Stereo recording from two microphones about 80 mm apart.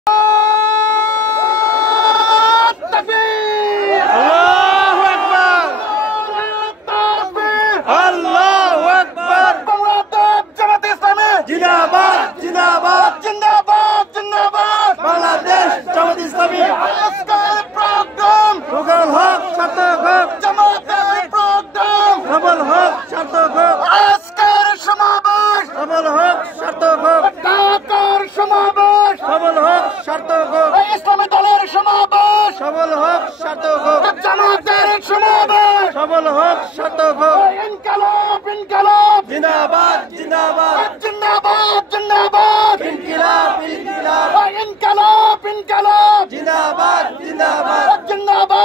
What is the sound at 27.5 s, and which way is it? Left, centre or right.
Child singing, left.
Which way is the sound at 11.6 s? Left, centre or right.
Right.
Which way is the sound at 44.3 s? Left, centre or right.
Left.